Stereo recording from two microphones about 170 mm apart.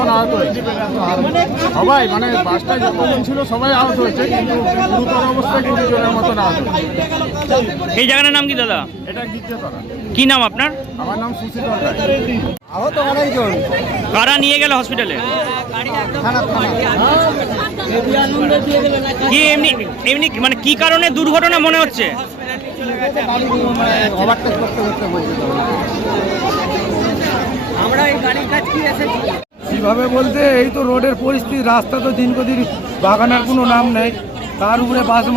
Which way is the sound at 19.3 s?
5° left (ahead or behind).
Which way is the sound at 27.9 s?
55° right (ahead or behind).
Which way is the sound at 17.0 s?
60° right (ahead or behind).